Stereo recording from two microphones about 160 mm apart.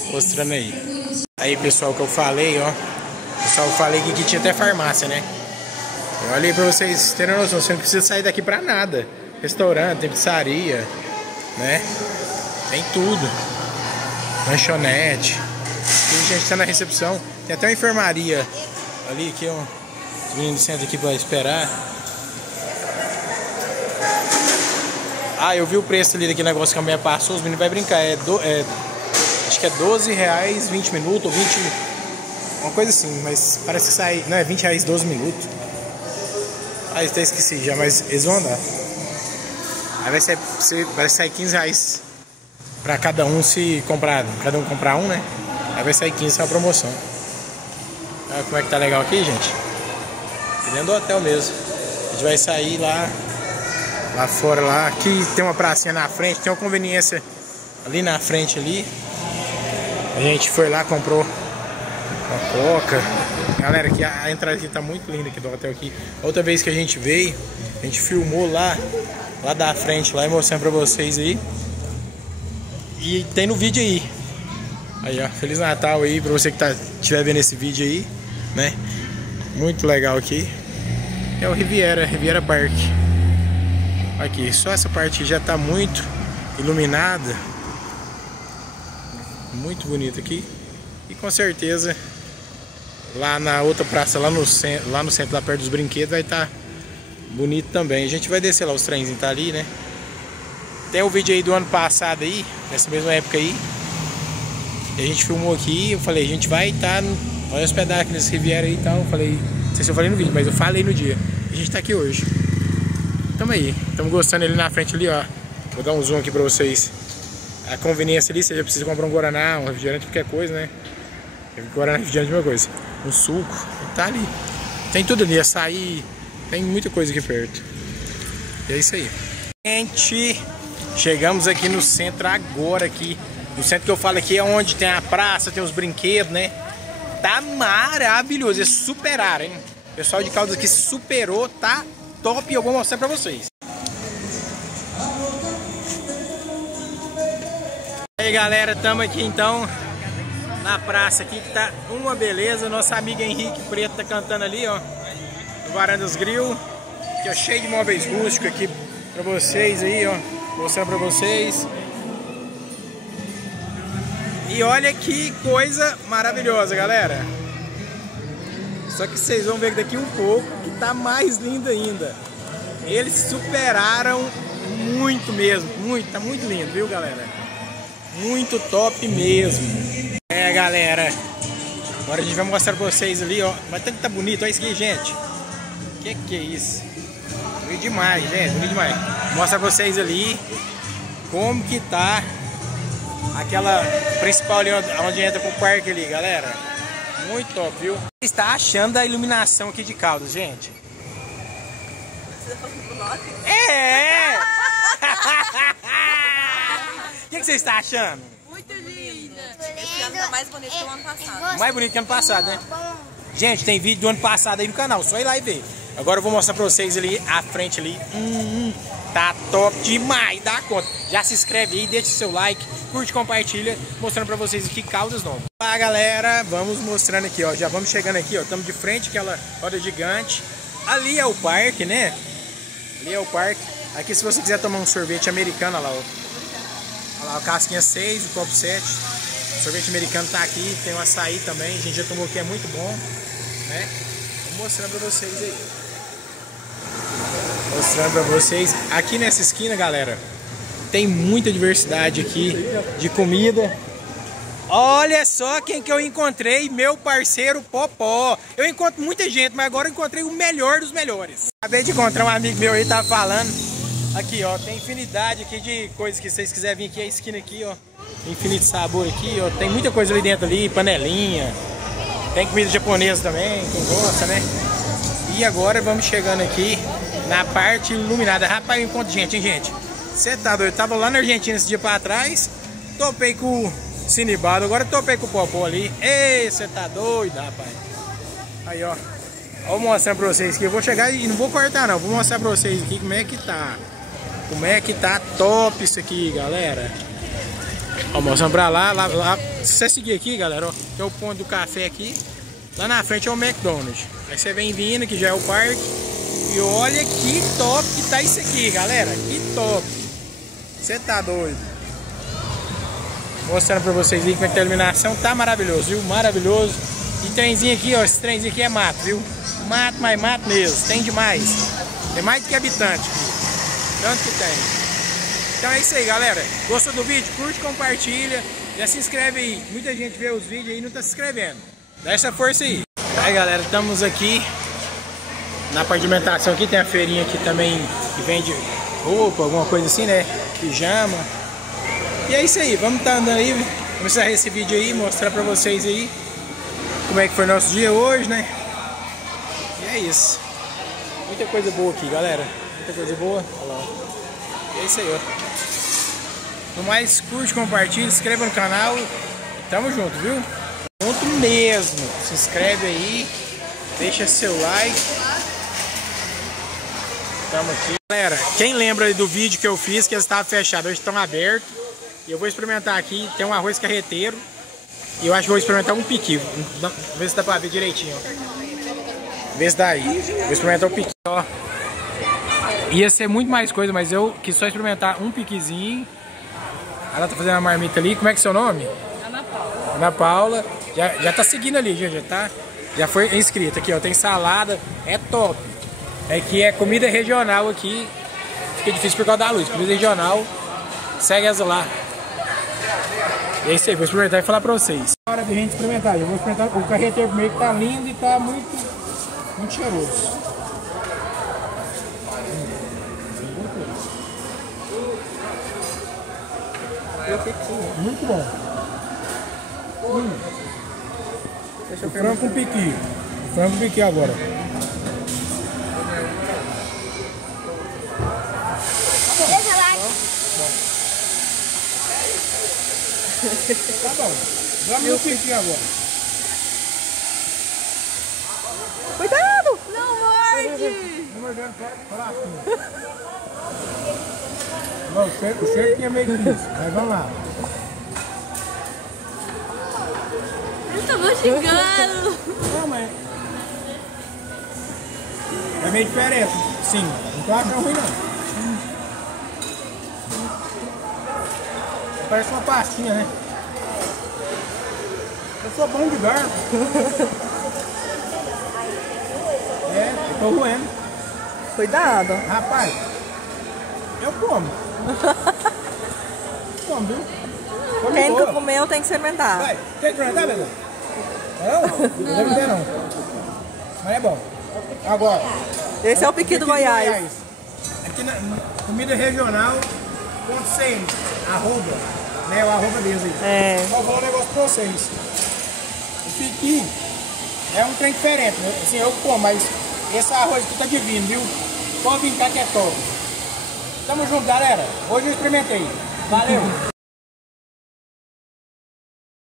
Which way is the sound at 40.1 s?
20° right (ahead or behind).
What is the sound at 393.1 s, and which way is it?
Speech, 20° right (ahead or behind).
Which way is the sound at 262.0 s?
5° right (ahead or behind).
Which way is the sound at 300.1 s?
35° right (ahead or behind).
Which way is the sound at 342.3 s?
Centre (ahead or behind).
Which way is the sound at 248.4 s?
10° right (ahead or behind).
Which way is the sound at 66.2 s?
5° right (ahead or behind).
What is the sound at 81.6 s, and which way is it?
Speech, 25° right (ahead or behind).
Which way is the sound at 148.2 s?
5° right (ahead or behind).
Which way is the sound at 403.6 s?
10° right (ahead or behind).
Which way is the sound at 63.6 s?
15° right (ahead or behind).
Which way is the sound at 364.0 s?
10° right (ahead or behind).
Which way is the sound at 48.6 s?
Centre (ahead or behind).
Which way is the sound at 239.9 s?
10° right (ahead or behind).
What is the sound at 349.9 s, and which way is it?
Speech, 5° right (ahead or behind).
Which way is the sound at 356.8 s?
5° right (ahead or behind).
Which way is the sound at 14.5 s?
5° right (ahead or behind).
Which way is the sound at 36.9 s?
15° right (ahead or behind).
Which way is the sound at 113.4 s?
15° right (ahead or behind).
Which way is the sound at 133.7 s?
10° right (ahead or behind).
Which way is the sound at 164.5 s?
5° right (ahead or behind).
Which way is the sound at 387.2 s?
10° left (ahead or behind).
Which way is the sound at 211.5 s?
15° left (ahead or behind).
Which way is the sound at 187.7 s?
15° right (ahead or behind).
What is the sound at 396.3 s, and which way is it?
Speech, 10° right (ahead or behind).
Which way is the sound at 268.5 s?
5° right (ahead or behind).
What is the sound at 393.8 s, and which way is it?
Speech, 20° right (ahead or behind).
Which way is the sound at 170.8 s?
15° left (ahead or behind).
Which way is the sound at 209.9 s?
Centre (ahead or behind).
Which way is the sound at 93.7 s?
10° left (ahead or behind).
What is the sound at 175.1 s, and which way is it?
Speech, 10° right (ahead or behind).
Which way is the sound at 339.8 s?
5° left (ahead or behind).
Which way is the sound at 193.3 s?
10° right (ahead or behind).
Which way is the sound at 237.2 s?
Centre (ahead or behind).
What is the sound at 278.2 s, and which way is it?
Speech, 5° right (ahead or behind).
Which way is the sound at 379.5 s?
5° right (ahead or behind).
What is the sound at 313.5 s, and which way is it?
Speech, 5° right (ahead or behind).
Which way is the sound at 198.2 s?
10° left (ahead or behind).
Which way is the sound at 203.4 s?
10° left (ahead or behind).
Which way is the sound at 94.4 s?
5° right (ahead or behind).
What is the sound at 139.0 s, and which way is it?
Speech, 10° right (ahead or behind).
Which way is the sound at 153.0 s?
Centre (ahead or behind).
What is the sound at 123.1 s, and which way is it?
Speech, centre (ahead or behind).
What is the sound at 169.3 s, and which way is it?
Speech, 15° left (ahead or behind).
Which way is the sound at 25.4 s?
Centre (ahead or behind).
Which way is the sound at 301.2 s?
15° right (ahead or behind).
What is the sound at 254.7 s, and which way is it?
Speech, 5° left (ahead or behind).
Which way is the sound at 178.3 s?
10° right (ahead or behind).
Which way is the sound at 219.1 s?
Centre (ahead or behind).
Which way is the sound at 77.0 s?
15° right (ahead or behind).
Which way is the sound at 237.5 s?
15° right (ahead or behind).